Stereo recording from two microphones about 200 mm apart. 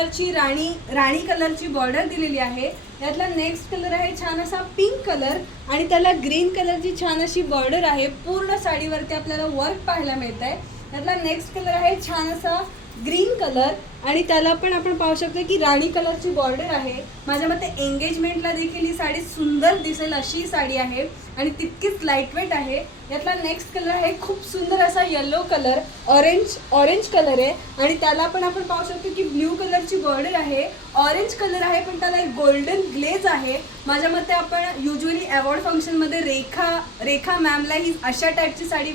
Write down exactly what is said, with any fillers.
कलरची राणी राणी कलरची बॉर्डर दिलेली आहे। यातला नेक्स्ट कलर आहे छान असा पिंक कलर आणि त्याला ग्रीन कलरची छान अशी बॉर्डर आहे। पूर्ण साडीवरती आपल्याला वर्क पाहायला मिळत आहे। यातला नेक्स्ट कलर आहे छान असा ग्रीन कलर आणि त्याला पण आपण पाहू शकतो की राणी कलरची बॉर्डर आहे। माझ्या मते एंगेजमेंटला देखील ही साडी सुंदर दिसेल अशी साडी आहे आणि तितकीच लाईटवेट आहे। यातला नेक्स्ट कलर आहे खूप सुंदर असा yellow colour, orange orange colour आहे आणि त्याला पण आपण पाहू शकतो की ब्ल्यू कलरची बॉर्डर आहे। ऑरेंज कलर आहे पण त्याला एक गोल्डन ग्लेज आहे। माझ्या मते आपण युजुअली अवॉर्ड फंक्शनमध्ये रेखा रेखा मॅमला ही अशा टाईपची साडी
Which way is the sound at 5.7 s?
35° left (ahead or behind).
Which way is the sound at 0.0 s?
25° left (ahead or behind).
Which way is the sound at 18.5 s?
15° left (ahead or behind).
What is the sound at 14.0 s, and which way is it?
A woman's voice, 35° left (ahead or behind).